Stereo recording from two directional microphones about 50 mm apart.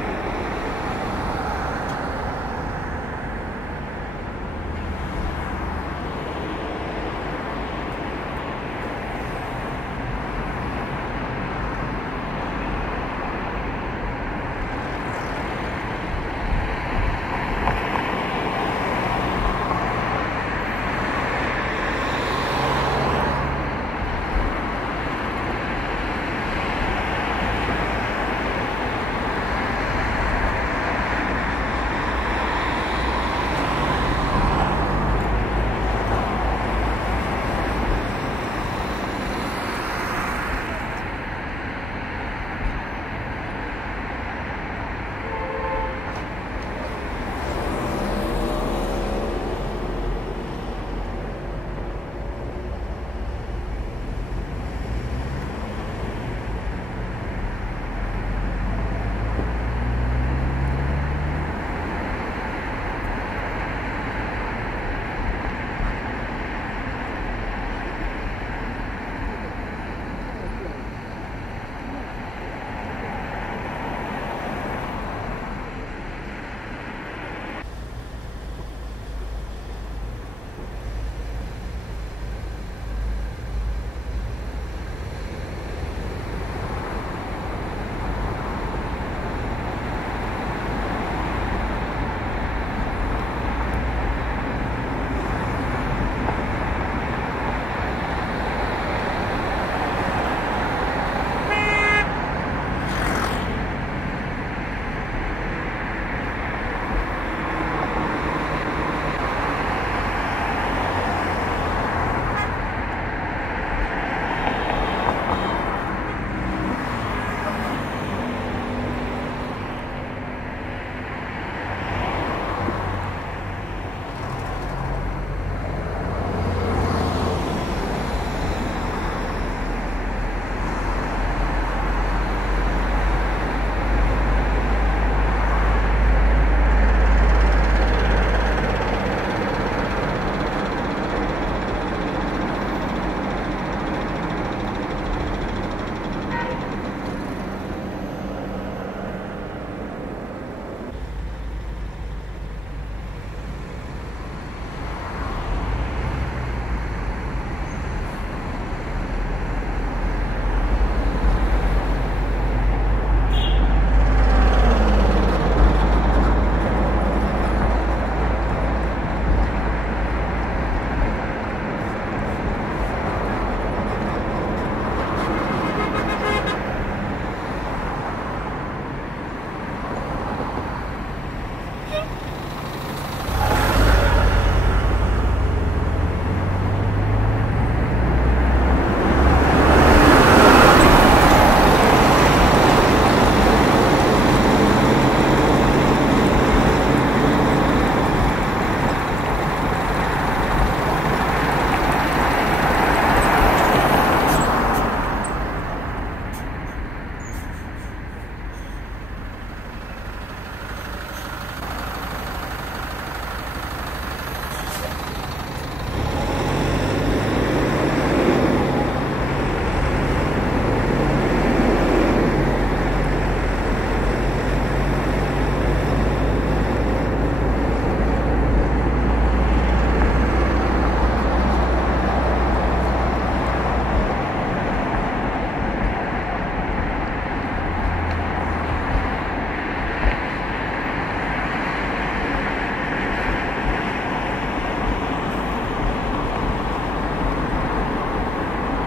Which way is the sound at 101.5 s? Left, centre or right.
Right.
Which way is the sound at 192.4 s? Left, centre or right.
Right.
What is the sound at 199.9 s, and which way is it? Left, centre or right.
Vehicle, centre.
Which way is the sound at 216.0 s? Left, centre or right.
Centre.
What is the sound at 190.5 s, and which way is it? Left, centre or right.
Vehicle, right.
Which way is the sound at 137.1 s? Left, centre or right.
Right.